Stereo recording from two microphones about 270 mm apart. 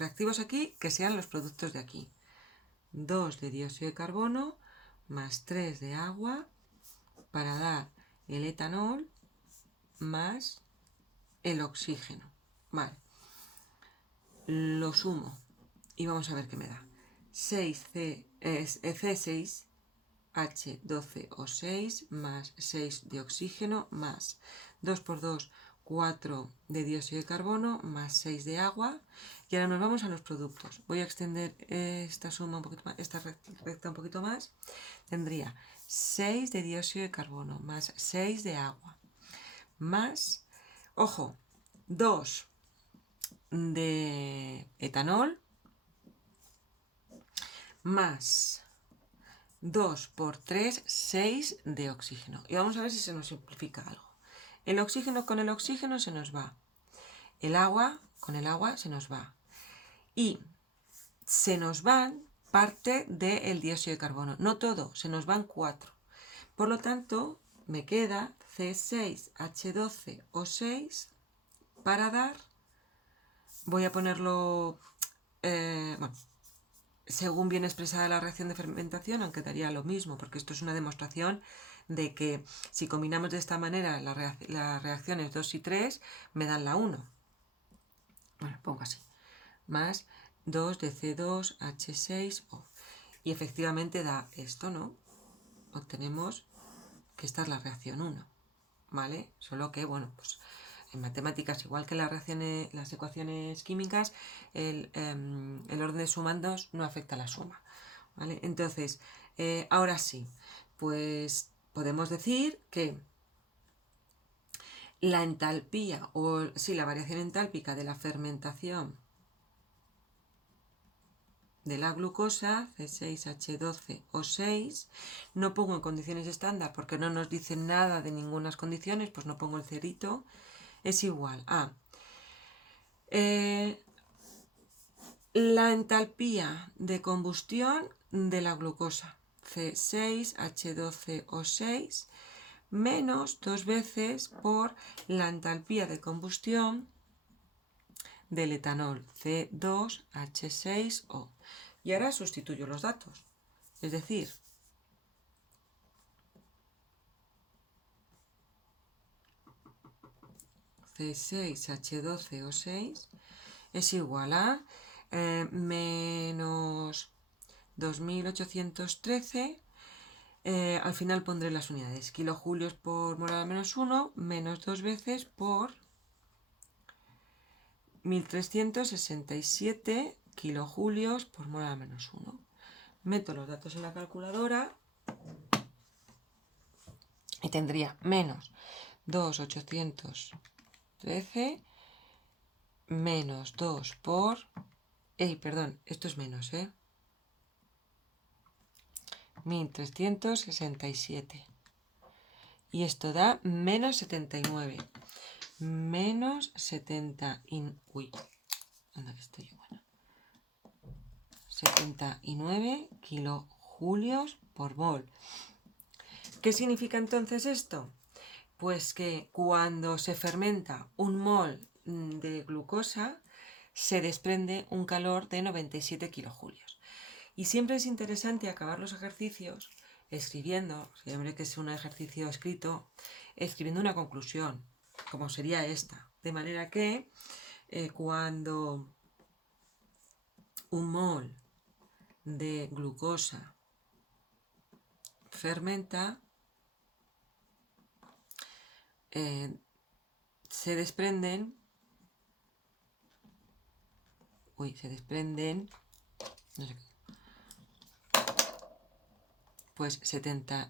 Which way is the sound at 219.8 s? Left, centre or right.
Right.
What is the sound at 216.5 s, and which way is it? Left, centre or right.
Speech, right.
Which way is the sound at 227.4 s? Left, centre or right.
Right.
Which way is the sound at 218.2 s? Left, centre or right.
Right.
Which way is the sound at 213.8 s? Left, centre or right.
Right.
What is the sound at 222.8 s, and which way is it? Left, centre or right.
Speech, right.